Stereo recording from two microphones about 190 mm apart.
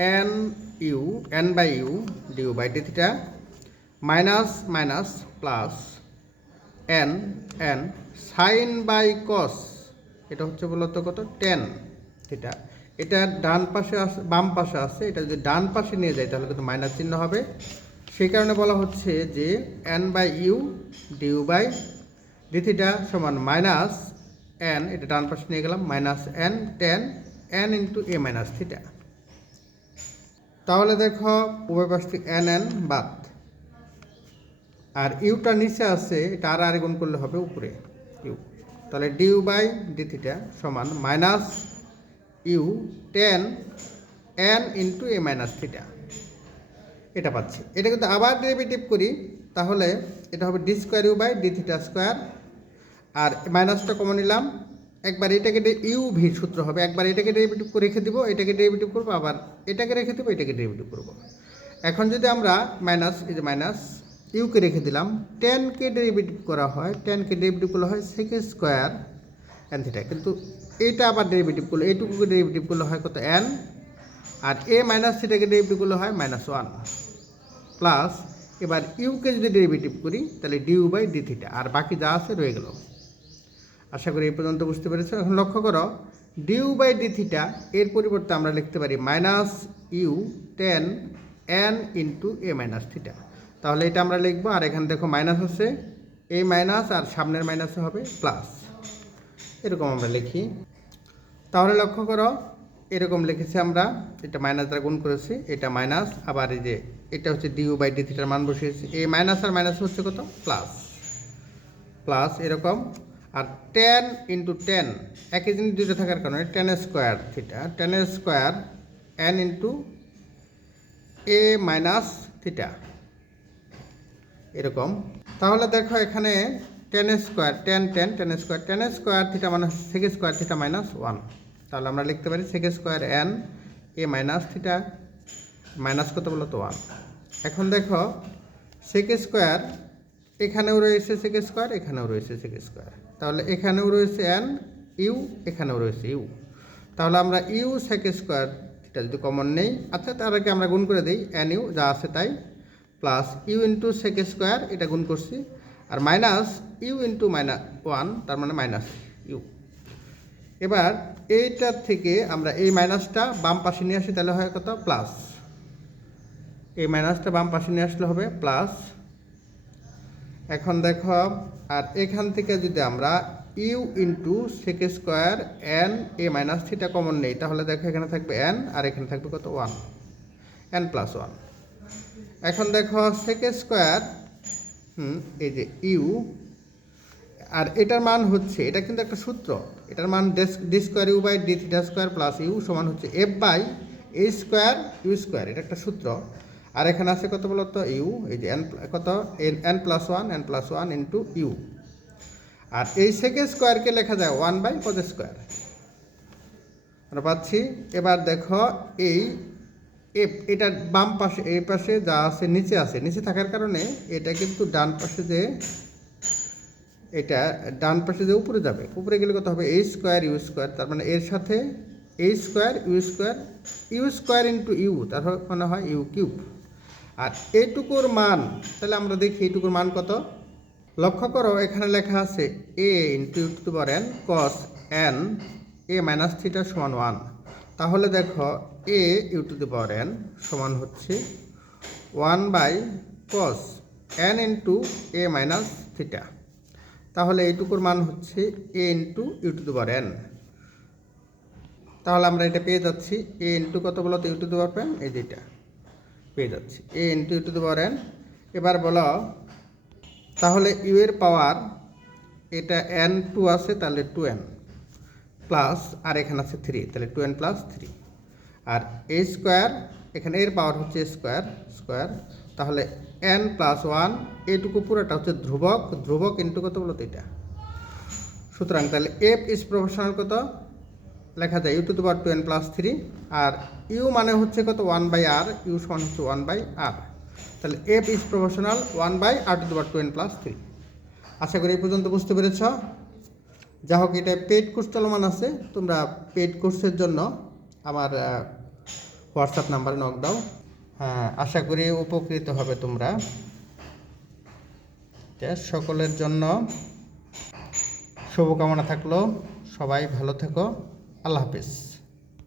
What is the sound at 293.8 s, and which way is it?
A man's voice, 15° left (ahead or behind).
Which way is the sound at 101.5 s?
15° left (ahead or behind).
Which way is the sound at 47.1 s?
15° left (ahead or behind).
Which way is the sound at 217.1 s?
15° left (ahead or behind).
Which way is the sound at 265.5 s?
10° left (ahead or behind).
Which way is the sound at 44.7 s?
10° left (ahead or behind).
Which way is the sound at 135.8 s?
10° left (ahead or behind).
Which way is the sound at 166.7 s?
10° left (ahead or behind).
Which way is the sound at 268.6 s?
15° left (ahead or behind).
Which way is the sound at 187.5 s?
15° left (ahead or behind).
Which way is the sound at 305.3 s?
5° left (ahead or behind).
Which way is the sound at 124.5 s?
15° left (ahead or behind).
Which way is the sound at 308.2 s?
5° left (ahead or behind).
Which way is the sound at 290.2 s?
10° left (ahead or behind).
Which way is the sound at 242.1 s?
15° left (ahead or behind).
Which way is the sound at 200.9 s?
15° left (ahead or behind).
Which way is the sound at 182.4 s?
15° left (ahead or behind).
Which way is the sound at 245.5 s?
15° left (ahead or behind).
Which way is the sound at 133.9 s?
10° left (ahead or behind).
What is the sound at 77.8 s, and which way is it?
A man's voice, 10° left (ahead or behind).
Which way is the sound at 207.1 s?
15° left (ahead or behind).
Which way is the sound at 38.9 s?
10° left (ahead or behind).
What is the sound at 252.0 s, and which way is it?
A man's voice, 15° left (ahead or behind).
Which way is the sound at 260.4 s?
15° left (ahead or behind).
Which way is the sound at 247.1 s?
15° left (ahead or behind).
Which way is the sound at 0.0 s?
10° left (ahead or behind).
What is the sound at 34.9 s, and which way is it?
Speech, 15° left (ahead or behind).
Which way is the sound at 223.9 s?
10° left (ahead or behind).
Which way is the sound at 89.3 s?
10° left (ahead or behind).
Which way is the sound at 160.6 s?
10° left (ahead or behind).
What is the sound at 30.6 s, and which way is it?
Speech, 20° left (ahead or behind).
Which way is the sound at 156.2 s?
10° left (ahead or behind).